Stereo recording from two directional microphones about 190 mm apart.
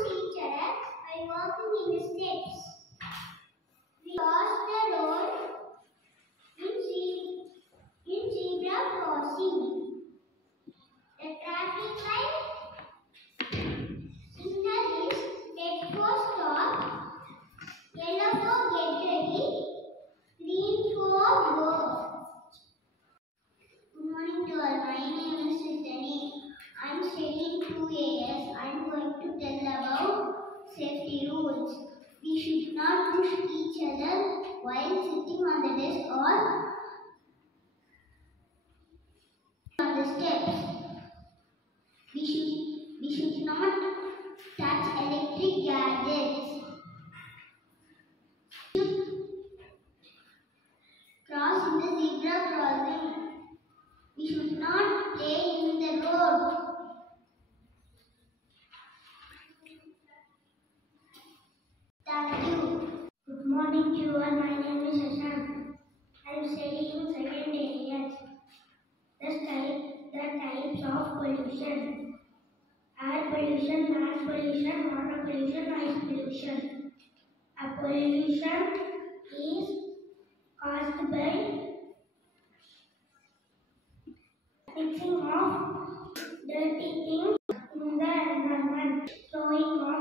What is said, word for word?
Teacher, by walking in the steps. We crossed the road in, in zebra crossing. The traffic light signal is red for stop, yellow for get ready, green for go. Good morning to all. My name is Siddhani. I am studying two A S. I am going to tell about safety rules. We should not push each other while sitting on the desk or on the steps. We should, we should not touch electric gadgets. We should cross in the zebra crossing. We should not play in the road. Thank you. Good morning to you all. My name is Shashank. I am studying second A S. The, type, the types of pollution: air pollution, mass pollution, water pollution, noise pollution. A pollution is caused by mixing of dirty things in the environment, throwing of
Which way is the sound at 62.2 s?
Centre (ahead or behind).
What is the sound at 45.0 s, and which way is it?
Music, centre (ahead or behind).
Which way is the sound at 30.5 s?
Centre (ahead or behind).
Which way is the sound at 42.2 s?
Centre (ahead or behind).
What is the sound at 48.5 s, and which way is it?
Music, centre (ahead or behind).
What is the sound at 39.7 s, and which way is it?
Music, centre (ahead or behind).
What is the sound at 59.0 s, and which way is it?
Music, centre (ahead or behind).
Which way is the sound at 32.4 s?
Centre (ahead or behind).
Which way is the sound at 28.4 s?
Centre (ahead or behind).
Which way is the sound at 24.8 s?
Centre (ahead or behind).